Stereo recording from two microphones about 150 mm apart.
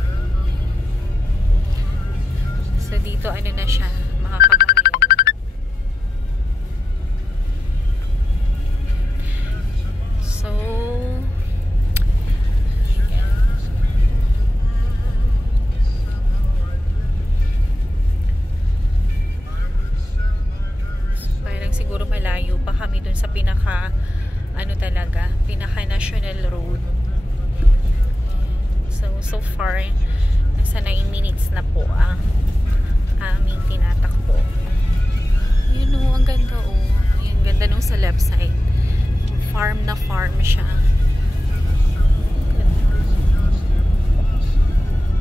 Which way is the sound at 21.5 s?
10° right (ahead or behind).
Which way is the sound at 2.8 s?
20° right (ahead or behind).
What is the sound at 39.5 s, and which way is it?
A woman's voice, 15° right (ahead or behind).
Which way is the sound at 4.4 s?
90° left.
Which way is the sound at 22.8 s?
10° right (ahead or behind).